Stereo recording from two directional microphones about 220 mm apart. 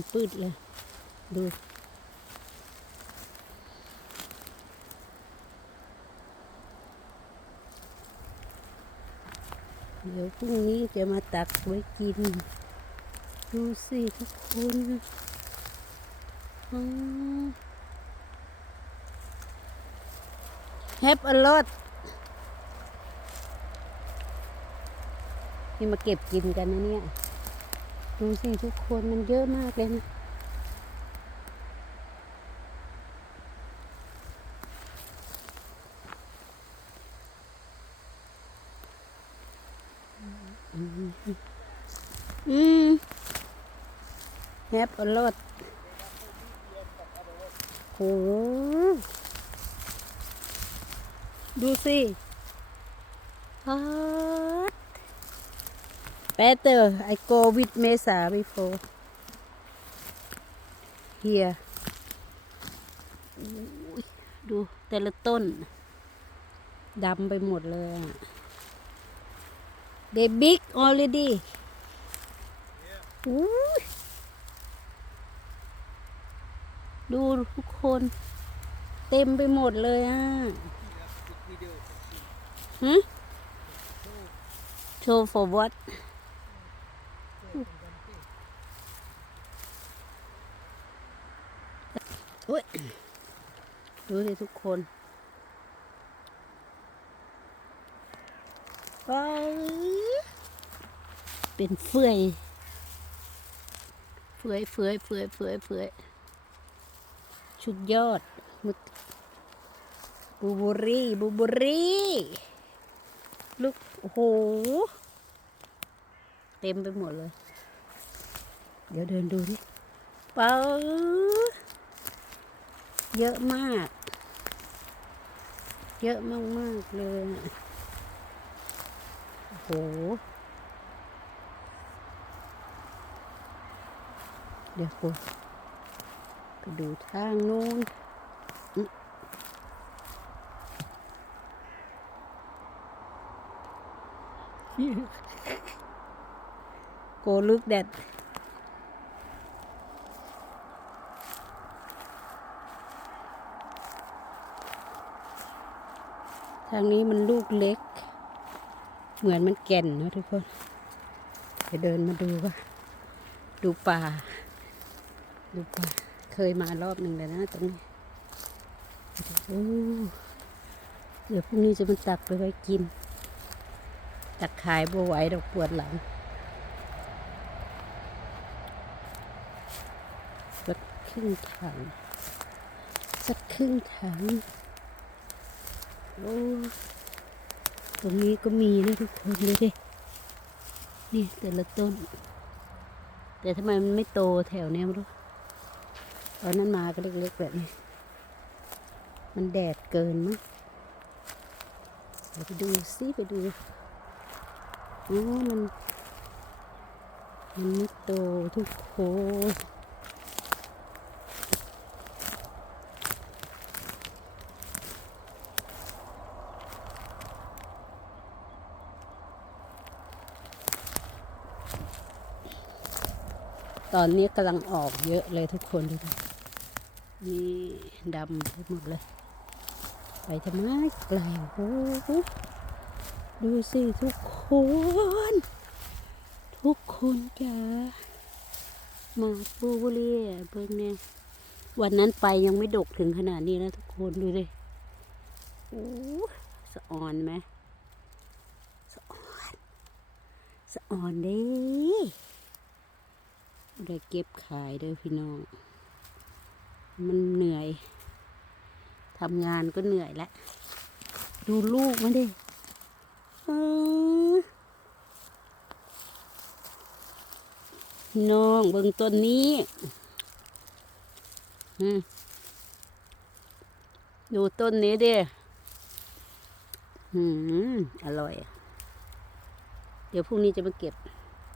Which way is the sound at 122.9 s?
10° left (ahead or behind).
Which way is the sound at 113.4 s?
5° left (ahead or behind).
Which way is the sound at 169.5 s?
15° right (ahead or behind).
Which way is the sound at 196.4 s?
15° left (ahead or behind).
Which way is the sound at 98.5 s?
15° left (ahead or behind).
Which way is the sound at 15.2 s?
15° left (ahead or behind).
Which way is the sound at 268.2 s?
25° left (ahead or behind).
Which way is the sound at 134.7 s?
10° left (ahead or behind).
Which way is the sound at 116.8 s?
15° left (ahead or behind).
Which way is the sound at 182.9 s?
5° left (ahead or behind).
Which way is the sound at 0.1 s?
25° left (ahead or behind).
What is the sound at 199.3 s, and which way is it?
Speech, 15° left (ahead or behind).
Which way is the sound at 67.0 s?
20° left (ahead or behind).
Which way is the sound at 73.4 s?
40° left (ahead or behind).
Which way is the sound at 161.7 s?
10° left (ahead or behind).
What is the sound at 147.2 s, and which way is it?
Speech, 15° left (ahead or behind).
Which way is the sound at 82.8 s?
20° left (ahead or behind).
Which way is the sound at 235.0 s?
20° left (ahead or behind).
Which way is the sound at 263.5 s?
10° left (ahead or behind).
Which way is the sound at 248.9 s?
10° left (ahead or behind).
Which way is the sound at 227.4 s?
5° left (ahead or behind).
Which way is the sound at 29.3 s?
15° right (ahead or behind).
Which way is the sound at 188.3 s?
30° left (ahead or behind).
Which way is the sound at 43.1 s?
5° left (ahead or behind).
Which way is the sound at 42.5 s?
25° left (ahead or behind).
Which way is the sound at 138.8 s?
15° left (ahead or behind).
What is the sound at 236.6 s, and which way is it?
Speech, 30° left (ahead or behind).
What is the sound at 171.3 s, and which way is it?
Speech, 15° left (ahead or behind).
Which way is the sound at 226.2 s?
Centre (ahead or behind).